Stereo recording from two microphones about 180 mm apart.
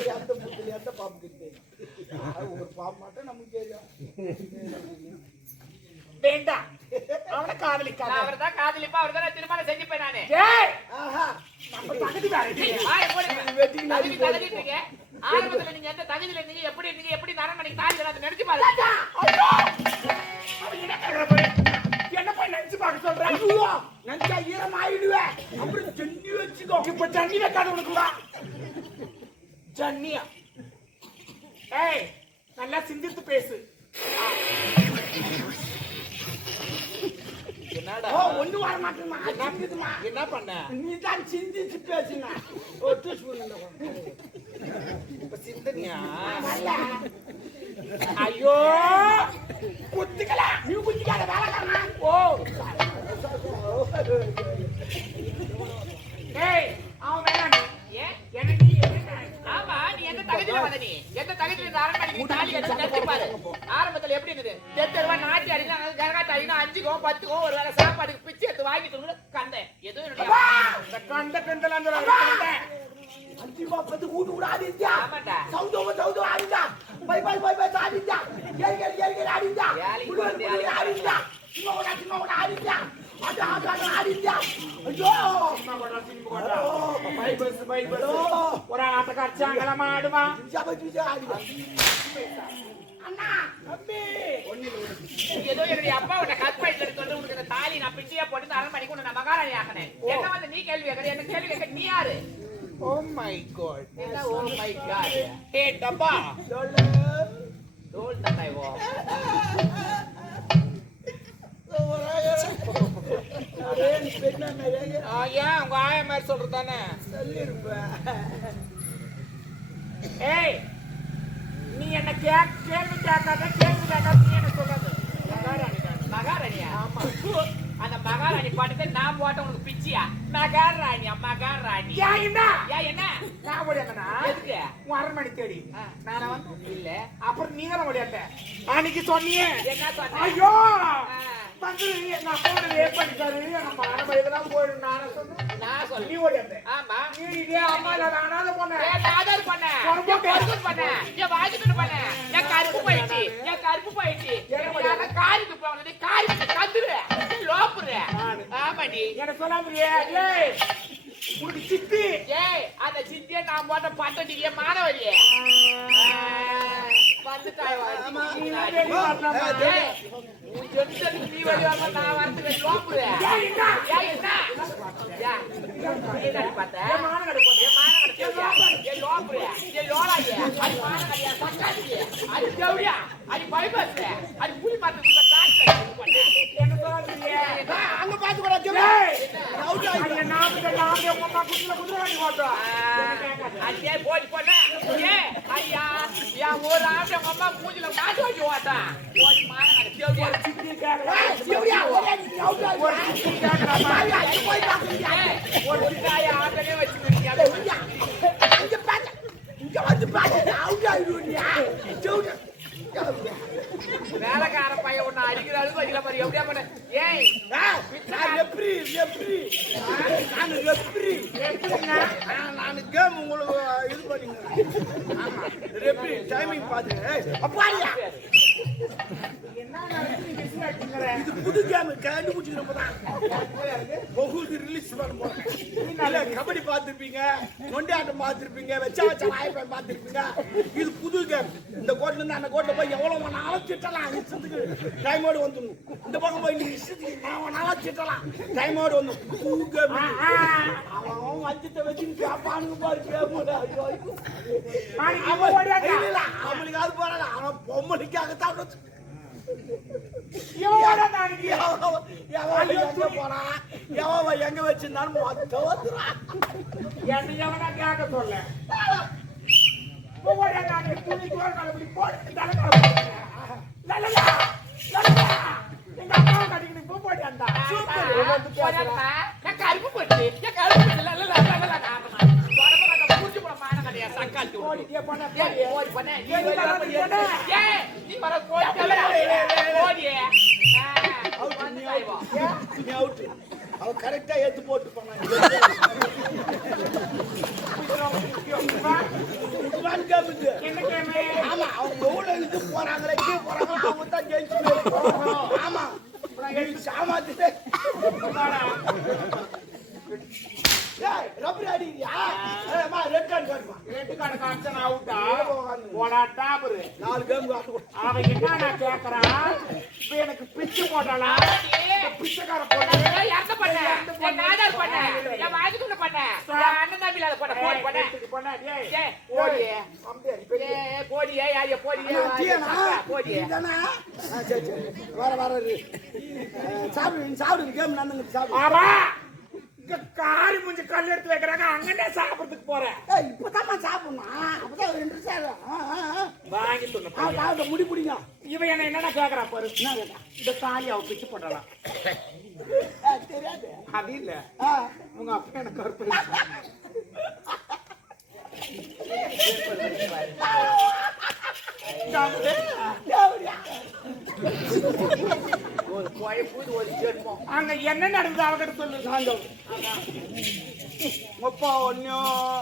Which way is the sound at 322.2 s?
Centre (ahead or behind).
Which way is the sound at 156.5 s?
5° left (ahead or behind).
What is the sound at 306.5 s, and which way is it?
Chuckle, centre (ahead or behind).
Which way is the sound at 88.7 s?
10° right (ahead or behind).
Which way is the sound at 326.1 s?
10° right (ahead or behind).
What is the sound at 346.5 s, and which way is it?
Speech, 10° right (ahead or behind).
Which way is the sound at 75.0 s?
10° right (ahead or behind).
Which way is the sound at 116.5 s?
Centre (ahead or behind).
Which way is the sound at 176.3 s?
10° right (ahead or behind).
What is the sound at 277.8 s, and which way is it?
A woman's voice, 15° right (ahead or behind).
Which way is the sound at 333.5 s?
15° left (ahead or behind).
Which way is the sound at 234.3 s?
5° left (ahead or behind).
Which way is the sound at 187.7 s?
10° right (ahead or behind).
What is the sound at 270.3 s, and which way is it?
Speech, 10° left (ahead or behind).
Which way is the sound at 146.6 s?
20° right (ahead or behind).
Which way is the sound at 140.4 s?
10° left (ahead or behind).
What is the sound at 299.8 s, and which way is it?
Chatter, centre (ahead or behind).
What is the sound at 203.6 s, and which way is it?
Speech, 5° left (ahead or behind).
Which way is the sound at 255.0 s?
5° left (ahead or behind).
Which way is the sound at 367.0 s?
15° right (ahead or behind).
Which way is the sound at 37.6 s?
Centre (ahead or behind).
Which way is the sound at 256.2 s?
5° left (ahead or behind).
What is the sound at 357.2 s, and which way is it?
Laughter, 10° left (ahead or behind).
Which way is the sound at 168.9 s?
Centre (ahead or behind).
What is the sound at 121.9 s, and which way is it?
Speech, 5° right (ahead or behind).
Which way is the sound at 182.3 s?
15° left (ahead or behind).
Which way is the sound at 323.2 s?
10° right (ahead or behind).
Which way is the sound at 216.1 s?
15° right (ahead or behind).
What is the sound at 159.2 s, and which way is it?
Speech, 10° left (ahead or behind).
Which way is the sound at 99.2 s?
10° right (ahead or behind).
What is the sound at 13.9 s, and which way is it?
A woman's voice, 10° right (ahead or behind).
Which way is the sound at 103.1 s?
5° right (ahead or behind).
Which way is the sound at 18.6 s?
10° left (ahead or behind).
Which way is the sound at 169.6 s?
20° right (ahead or behind).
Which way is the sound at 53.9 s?
5° left (ahead or behind).